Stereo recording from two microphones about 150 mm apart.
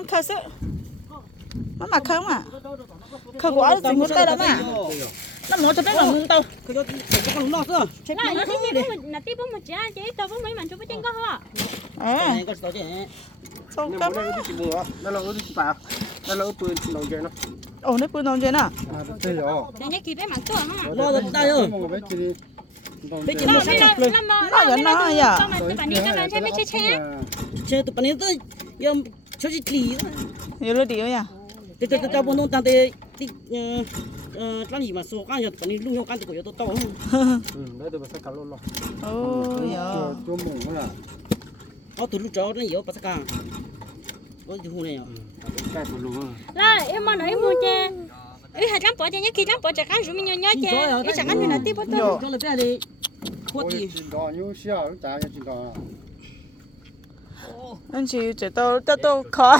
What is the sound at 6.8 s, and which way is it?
Speech, 90° left.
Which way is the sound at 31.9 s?
90° left.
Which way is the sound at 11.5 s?
45° left (ahead or behind).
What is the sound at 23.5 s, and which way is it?
Speech, 65° left (ahead or behind).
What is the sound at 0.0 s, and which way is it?
Speech, 50° left (ahead or behind).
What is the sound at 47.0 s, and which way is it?
Speech, 90° left.